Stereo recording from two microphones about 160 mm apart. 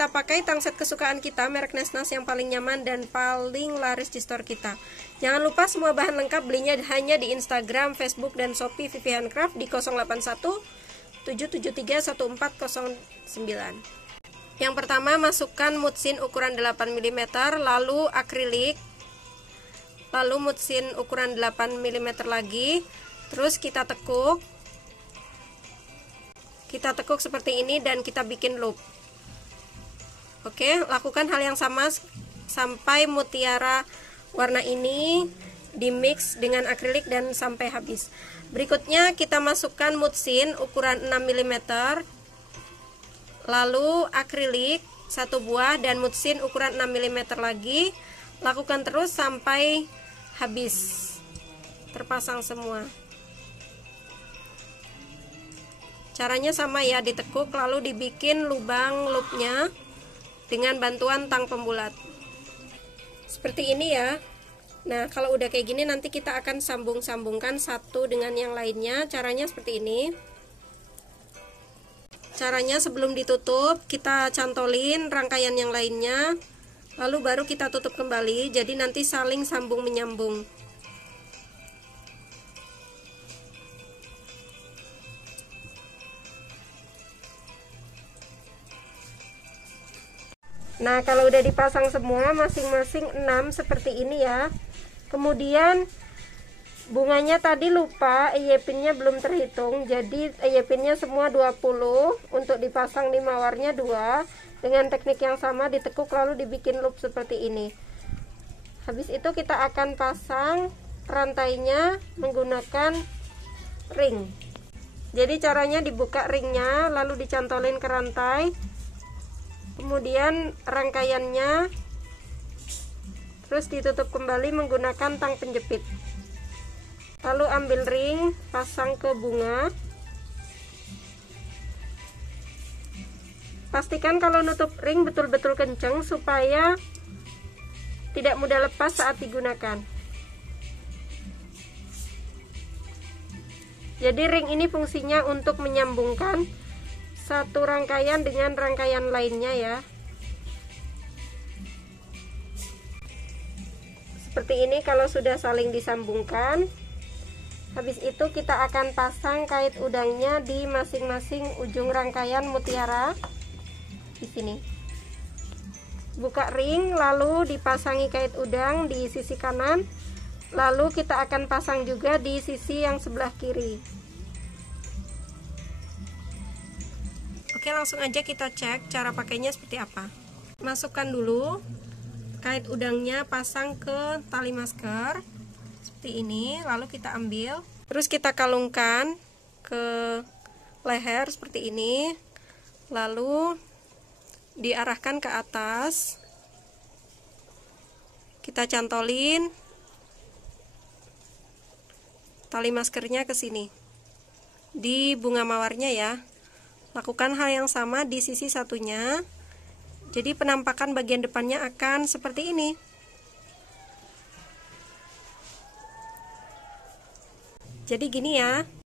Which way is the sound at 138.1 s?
5° left (ahead or behind).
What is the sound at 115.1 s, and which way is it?
Speech, 5° right (ahead or behind).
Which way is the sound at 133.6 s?
Centre (ahead or behind).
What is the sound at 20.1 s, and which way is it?
A woman's voice, 5° right (ahead or behind).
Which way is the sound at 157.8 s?
5° right (ahead or behind).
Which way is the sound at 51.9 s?
Centre (ahead or behind).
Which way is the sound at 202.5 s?
Centre (ahead or behind).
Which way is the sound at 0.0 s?
10° right (ahead or behind).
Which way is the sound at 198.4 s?
5° right (ahead or behind).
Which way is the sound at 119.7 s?
5° right (ahead or behind).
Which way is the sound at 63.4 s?
Centre (ahead or behind).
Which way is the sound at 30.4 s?
5° right (ahead or behind).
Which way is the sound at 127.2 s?
Centre (ahead or behind).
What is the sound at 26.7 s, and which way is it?
A woman's voice, centre (ahead or behind).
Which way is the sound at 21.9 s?
5° right (ahead or behind).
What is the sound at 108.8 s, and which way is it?
Speech, centre (ahead or behind).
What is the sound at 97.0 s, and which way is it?
Speech, centre (ahead or behind).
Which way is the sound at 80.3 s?
55° right (ahead or behind).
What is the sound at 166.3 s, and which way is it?
Speech, centre (ahead or behind).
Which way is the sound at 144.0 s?
5° left (ahead or behind).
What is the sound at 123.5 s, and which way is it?
Speech, centre (ahead or behind).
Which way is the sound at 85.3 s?
50° right (ahead or behind).